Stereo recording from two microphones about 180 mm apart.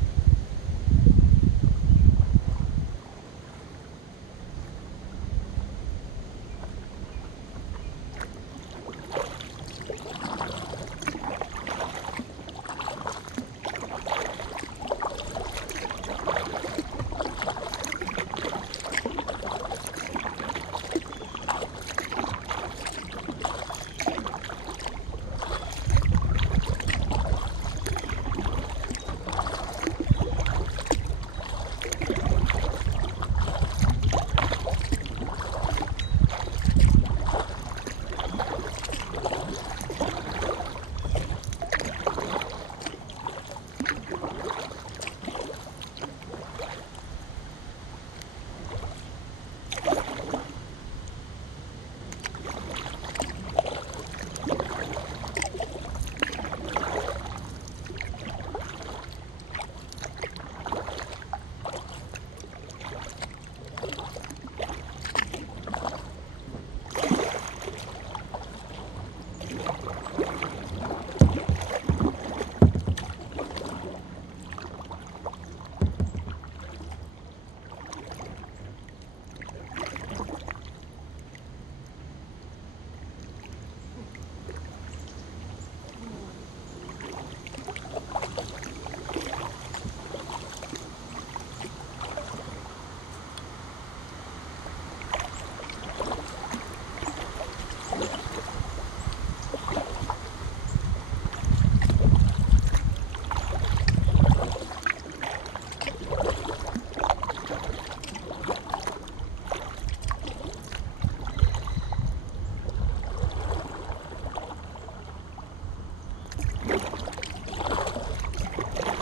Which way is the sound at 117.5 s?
30° left (ahead or behind).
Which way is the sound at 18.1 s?
35° right (ahead or behind).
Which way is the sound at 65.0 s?
50° left (ahead or behind).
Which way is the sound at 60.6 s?
30° right (ahead or behind).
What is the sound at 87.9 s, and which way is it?
Boat, 30° left (ahead or behind).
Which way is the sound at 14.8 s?
30° left (ahead or behind).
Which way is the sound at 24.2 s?
30° right (ahead or behind).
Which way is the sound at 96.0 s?
35° left (ahead or behind).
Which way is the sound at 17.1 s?
25° left (ahead or behind).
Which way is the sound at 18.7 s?
50° left (ahead or behind).